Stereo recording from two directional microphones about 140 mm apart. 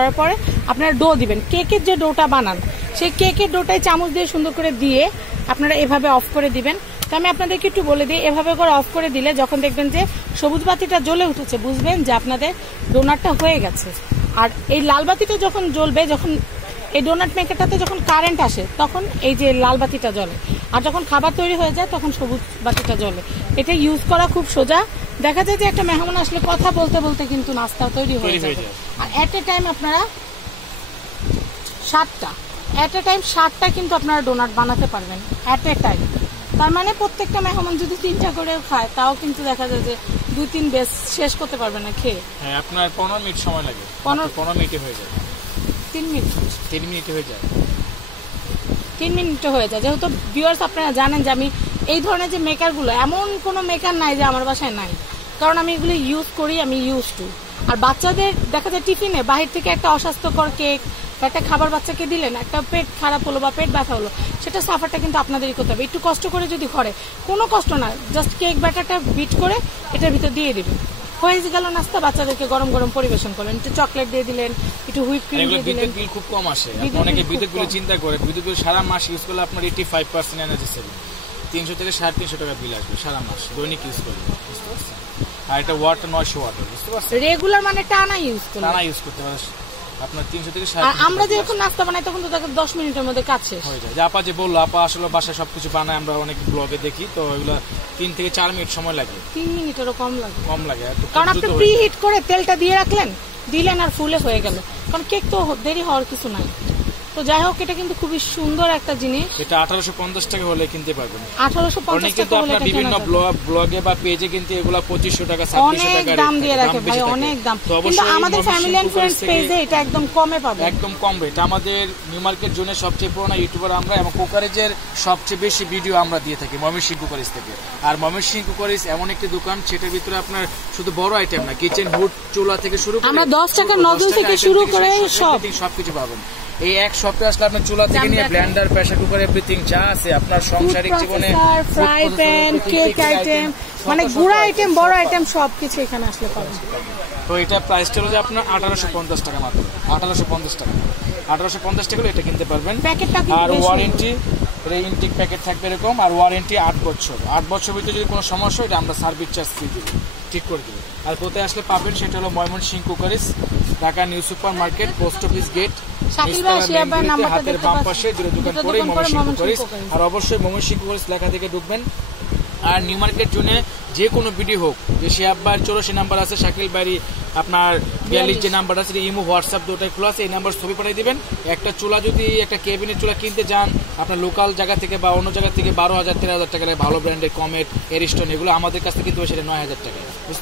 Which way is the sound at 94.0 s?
55° left (ahead or behind).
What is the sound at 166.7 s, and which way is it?
Speech, 10° left (ahead or behind).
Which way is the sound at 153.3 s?
45° left (ahead or behind).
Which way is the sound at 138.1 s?
90° left.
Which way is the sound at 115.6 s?
5° left (ahead or behind).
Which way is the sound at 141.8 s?
65° left (ahead or behind).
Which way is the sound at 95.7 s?
50° left (ahead or behind).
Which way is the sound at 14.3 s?
15° right (ahead or behind).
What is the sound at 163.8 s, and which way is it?
Speech, 60° left (ahead or behind).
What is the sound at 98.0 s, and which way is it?
Speech, 65° left (ahead or behind).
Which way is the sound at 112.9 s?
50° left (ahead or behind).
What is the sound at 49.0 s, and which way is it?
Speech, 5° left (ahead or behind).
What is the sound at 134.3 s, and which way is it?
Speech, 45° left (ahead or behind).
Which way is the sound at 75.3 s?
65° left (ahead or behind).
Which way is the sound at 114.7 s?
65° left (ahead or behind).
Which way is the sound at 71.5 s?
10° left (ahead or behind).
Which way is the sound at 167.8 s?
90° left.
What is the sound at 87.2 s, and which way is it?
Speech, 5° left (ahead or behind).